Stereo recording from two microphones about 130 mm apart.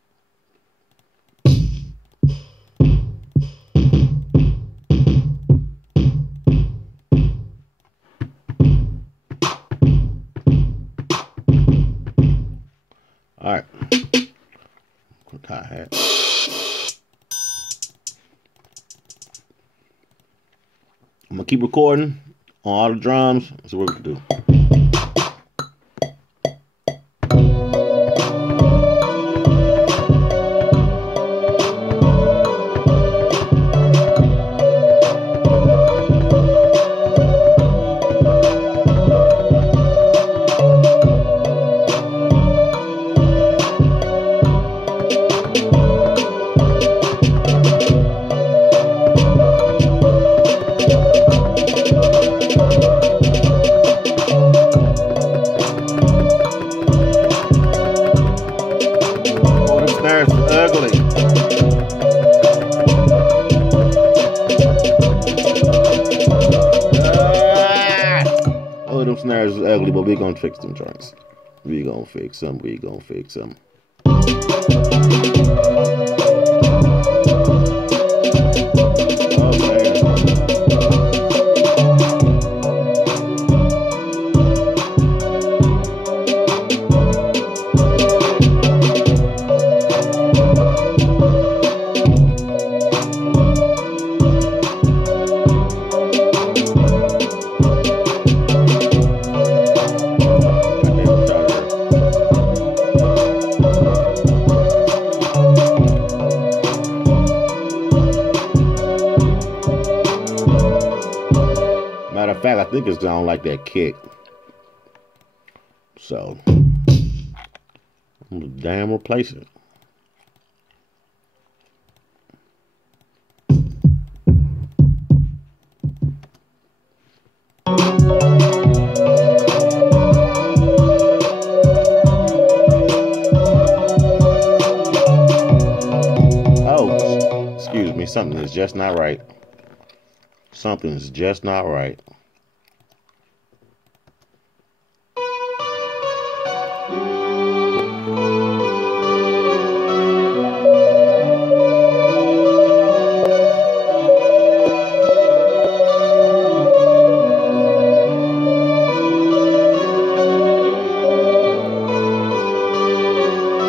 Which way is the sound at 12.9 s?
90° right.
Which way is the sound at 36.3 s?
35° right (ahead or behind).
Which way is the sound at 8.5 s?
35° right (ahead or behind).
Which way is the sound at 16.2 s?
35° right (ahead or behind).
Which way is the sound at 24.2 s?
35° right (ahead or behind).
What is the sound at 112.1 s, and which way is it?
Music, 90° right.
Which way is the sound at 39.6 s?
35° right (ahead or behind).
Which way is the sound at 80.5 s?
35° right (ahead or behind).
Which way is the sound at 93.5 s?
30° right (ahead or behind).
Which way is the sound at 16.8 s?
Centre (ahead or behind).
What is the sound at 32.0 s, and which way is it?
Music, 35° right (ahead or behind).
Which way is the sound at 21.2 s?
90° right.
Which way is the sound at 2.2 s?
35° right (ahead or behind).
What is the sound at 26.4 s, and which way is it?
Music, 35° right (ahead or behind).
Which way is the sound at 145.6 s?
35° right (ahead or behind).